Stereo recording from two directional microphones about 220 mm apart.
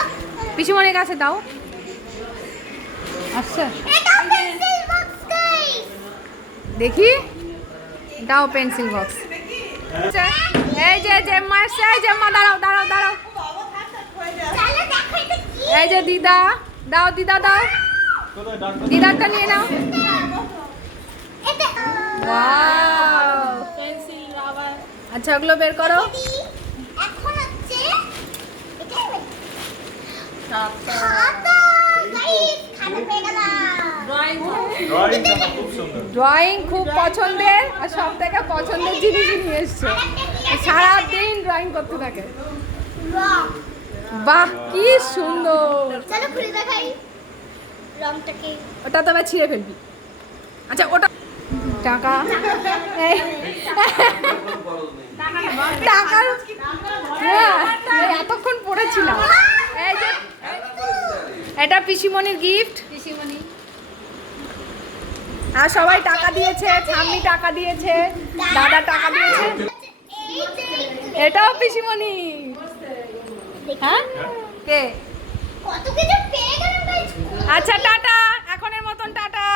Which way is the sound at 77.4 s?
10° right (ahead or behind).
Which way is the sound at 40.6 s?
5° right (ahead or behind).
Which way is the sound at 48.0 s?
20° right (ahead or behind).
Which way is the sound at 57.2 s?
5° right (ahead or behind).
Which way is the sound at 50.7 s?
25° right (ahead or behind).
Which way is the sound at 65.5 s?
10° right (ahead or behind).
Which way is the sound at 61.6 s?
5° right (ahead or behind).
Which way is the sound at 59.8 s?
5° right (ahead or behind).